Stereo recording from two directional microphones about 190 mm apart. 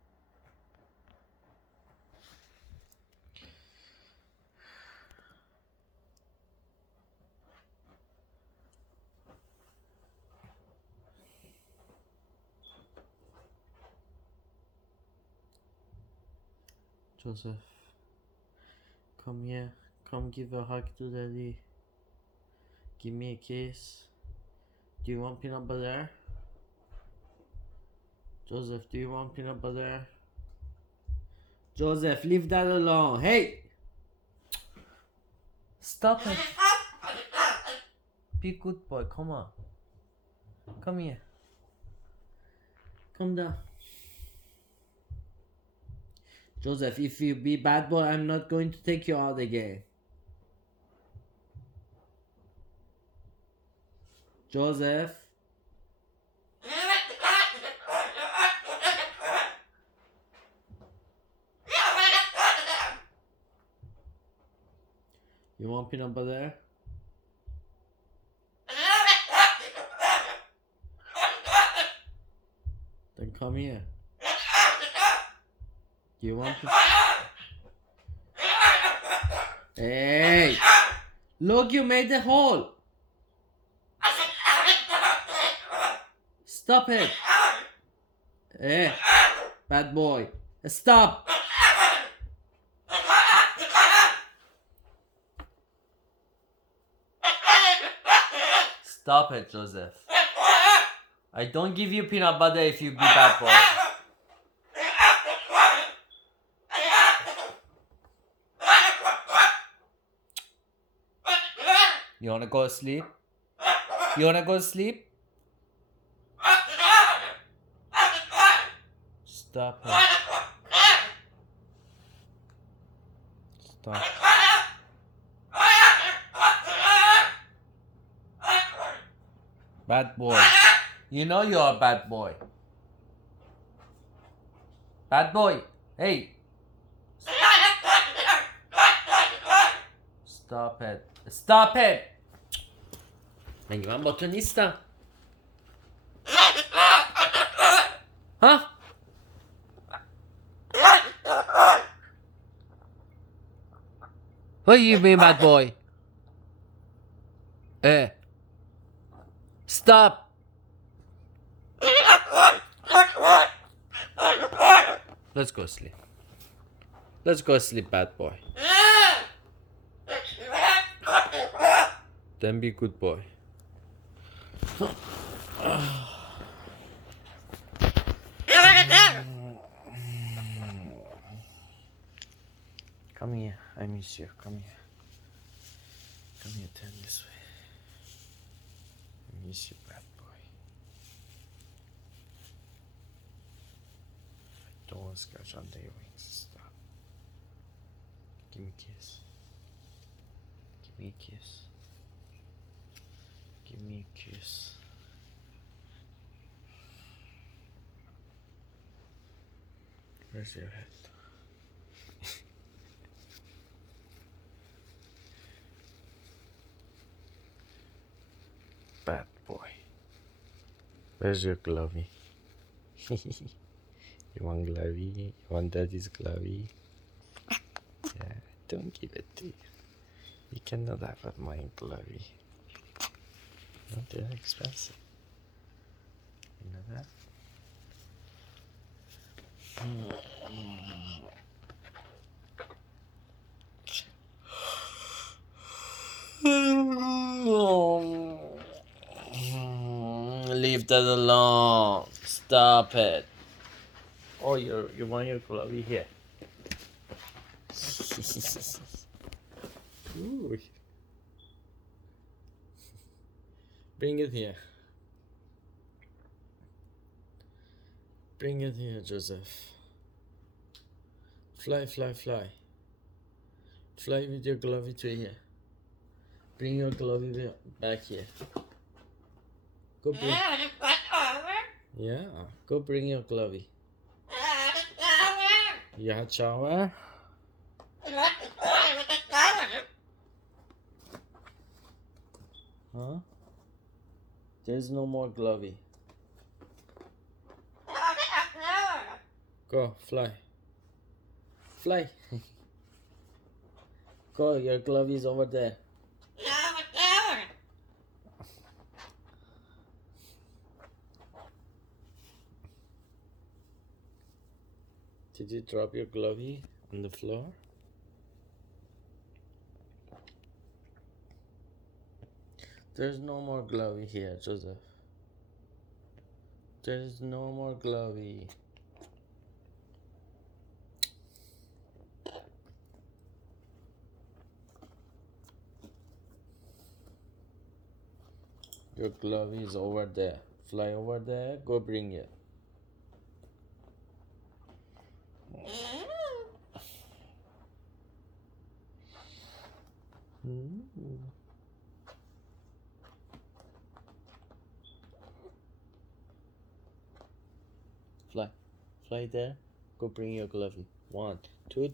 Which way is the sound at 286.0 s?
50° right (ahead or behind).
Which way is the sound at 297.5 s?
5° right (ahead or behind).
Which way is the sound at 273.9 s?
55° right (ahead or behind).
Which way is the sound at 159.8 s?
60° right (ahead or behind).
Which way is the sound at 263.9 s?
55° right (ahead or behind).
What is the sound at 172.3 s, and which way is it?
Speech, 45° right (ahead or behind).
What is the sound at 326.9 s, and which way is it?
Speech, 65° right (ahead or behind).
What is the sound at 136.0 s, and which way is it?
Speech, 10° right (ahead or behind).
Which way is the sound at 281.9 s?
60° right (ahead or behind).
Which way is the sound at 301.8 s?
50° right (ahead or behind).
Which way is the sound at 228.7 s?
30° right (ahead or behind).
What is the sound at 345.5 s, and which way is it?
Dog, 35° right (ahead or behind).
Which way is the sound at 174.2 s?
30° right (ahead or behind).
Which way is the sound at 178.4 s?
10° left (ahead or behind).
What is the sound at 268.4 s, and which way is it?
Speech, 55° right (ahead or behind).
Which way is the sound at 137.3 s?
Centre (ahead or behind).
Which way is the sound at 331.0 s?
60° right (ahead or behind).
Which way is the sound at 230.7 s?
10° right (ahead or behind).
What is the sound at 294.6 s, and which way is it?
Speech, 40° right (ahead or behind).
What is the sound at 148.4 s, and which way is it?
Speech, 60° right (ahead or behind).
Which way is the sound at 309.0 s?
Centre (ahead or behind).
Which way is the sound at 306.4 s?
35° right (ahead or behind).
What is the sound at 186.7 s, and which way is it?
Speech, 10° right (ahead or behind).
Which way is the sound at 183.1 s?
20° right (ahead or behind).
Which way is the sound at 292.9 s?
40° right (ahead or behind).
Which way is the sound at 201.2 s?
25° left (ahead or behind).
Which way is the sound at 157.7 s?
60° right (ahead or behind).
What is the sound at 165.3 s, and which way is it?
Speech, 50° right (ahead or behind).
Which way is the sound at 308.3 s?
20° right (ahead or behind).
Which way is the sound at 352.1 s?
15° right (ahead or behind).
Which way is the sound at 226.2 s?
25° right (ahead or behind).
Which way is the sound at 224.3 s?
15° right (ahead or behind).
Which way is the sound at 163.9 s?
15° right (ahead or behind).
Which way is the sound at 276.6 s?
50° right (ahead or behind).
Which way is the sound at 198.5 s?
15° right (ahead or behind).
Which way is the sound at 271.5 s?
55° right (ahead or behind).